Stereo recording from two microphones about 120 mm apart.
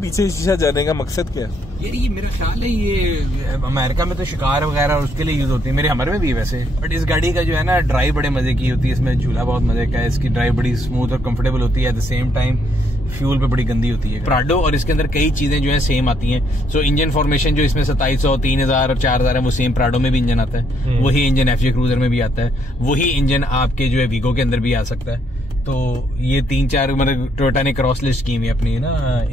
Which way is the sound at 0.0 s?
25° left (ahead or behind).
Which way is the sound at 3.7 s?
30° right (ahead or behind).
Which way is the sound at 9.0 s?
15° right (ahead or behind).